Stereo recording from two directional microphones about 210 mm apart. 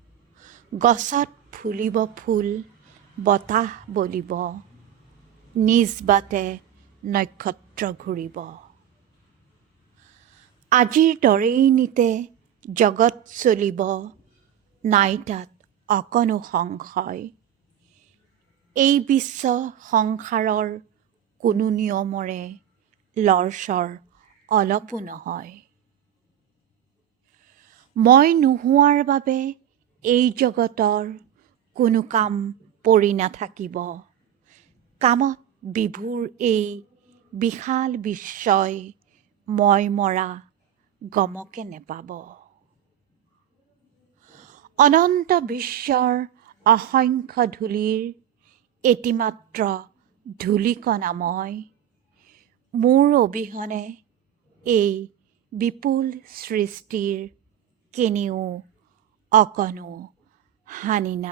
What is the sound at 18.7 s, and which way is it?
A woman's voice, 40° right (ahead or behind).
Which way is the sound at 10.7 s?
40° right (ahead or behind).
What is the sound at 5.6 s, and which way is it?
A woman's voice, 35° right (ahead or behind).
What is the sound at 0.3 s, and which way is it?
A woman's voice, 40° right (ahead or behind).